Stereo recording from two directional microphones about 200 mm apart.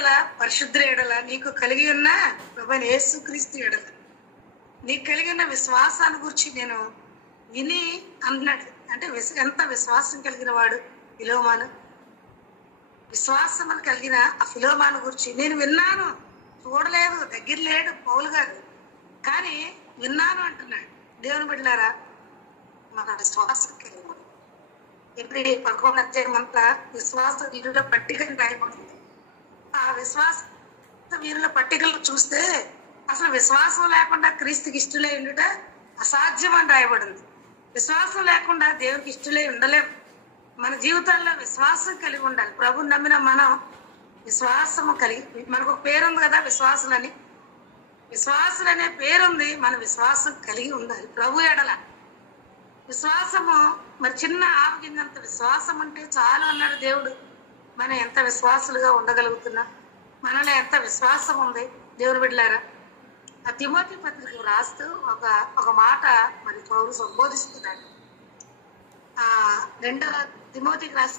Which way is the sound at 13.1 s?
50° left (ahead or behind).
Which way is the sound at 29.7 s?
50° left (ahead or behind).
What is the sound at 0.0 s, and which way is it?
A woman's voice, 50° left (ahead or behind).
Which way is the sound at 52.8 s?
50° left (ahead or behind).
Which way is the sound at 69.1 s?
50° left (ahead or behind).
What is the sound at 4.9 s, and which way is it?
A woman's voice, 50° left (ahead or behind).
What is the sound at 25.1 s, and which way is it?
A woman's voice, 50° left (ahead or behind).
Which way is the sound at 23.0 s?
50° left (ahead or behind).